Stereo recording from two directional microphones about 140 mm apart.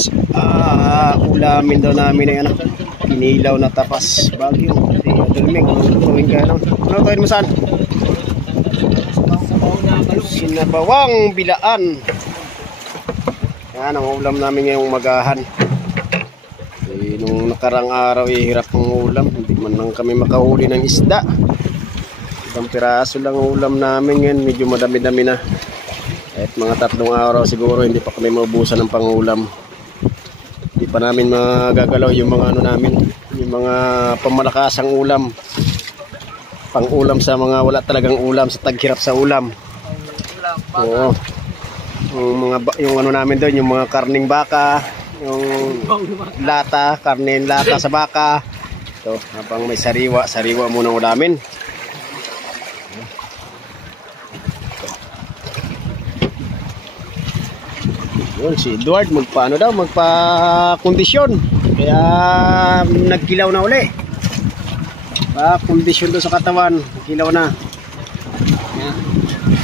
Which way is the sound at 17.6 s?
30° left (ahead or behind).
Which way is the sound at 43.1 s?
20° left (ahead or behind).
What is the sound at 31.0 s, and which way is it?
Speech, 50° left (ahead or behind).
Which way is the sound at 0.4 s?
20° left (ahead or behind).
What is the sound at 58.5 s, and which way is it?
Speech, 30° left (ahead or behind).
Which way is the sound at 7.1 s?
20° left (ahead or behind).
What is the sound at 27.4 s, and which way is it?
Speech, 40° left (ahead or behind).